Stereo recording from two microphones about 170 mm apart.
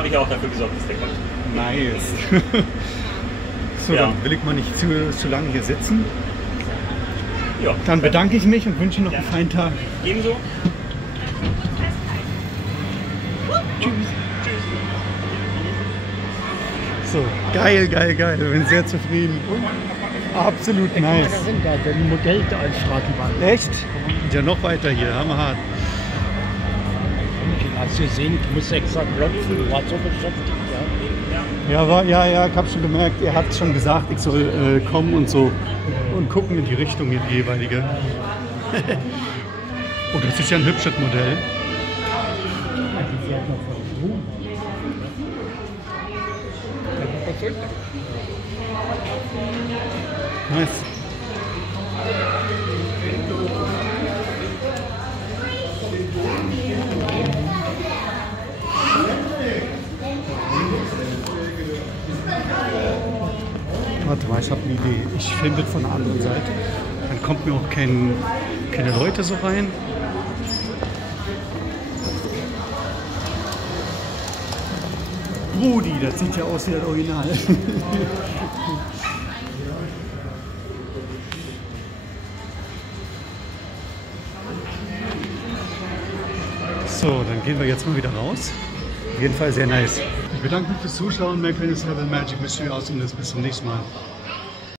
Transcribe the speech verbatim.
Habe ich auch dafür gesorgt, dass der kommt. Nice. So, ja. Dann will ich mal nicht zu, zu lange hier sitzen. Ja. Dann bedanke ich mich und wünsche Ihnen noch ja. einen feinen Tag. Ebenso. Tschüss. So, geil, geil, geil. Ich bin sehr zufrieden. Absolut ich nice. Da sind da, ein Modell da als Straßenbahn. Echt? Ja, noch weiter hier, hammerhart. Hast du gesehen, ich muss extra klopfen, du warst so beschäftigt, ja? Ja, war, ja, ja, ich habe schon gemerkt, er hat schon gesagt, ich soll äh, kommen und so und gucken in die Richtung, in die jeweilige. Oh, das ist ja ein hübsches Modell. Nice. Warte mal, ich habe eine Idee. Ich filme das von der anderen Seite. Dann kommt mir auch kein, keine Leute so rein. Brudi, das sieht ja aus wie das Original. So, dann gehen wir jetzt mal wieder raus. Auf jeden Fall sehr nice. Ich bedanke mich fürs Zuschauen. Mehr Seven Magic. Wish you awesomeness. Bis zum nächsten Mal.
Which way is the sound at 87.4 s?
5° left (ahead or behind).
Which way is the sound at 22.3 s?
40° left (ahead or behind).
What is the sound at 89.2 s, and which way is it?
Speech, 15° left (ahead or behind).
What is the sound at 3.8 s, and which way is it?
Speech, 10° left (ahead or behind).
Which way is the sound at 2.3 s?
5° right (ahead or behind).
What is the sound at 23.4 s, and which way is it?
Speech, 15° left (ahead or behind).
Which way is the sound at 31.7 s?
15° left (ahead or behind).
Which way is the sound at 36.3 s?
10° left (ahead or behind).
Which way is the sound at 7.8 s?
Centre (ahead or behind).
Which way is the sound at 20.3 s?
15° left (ahead or behind).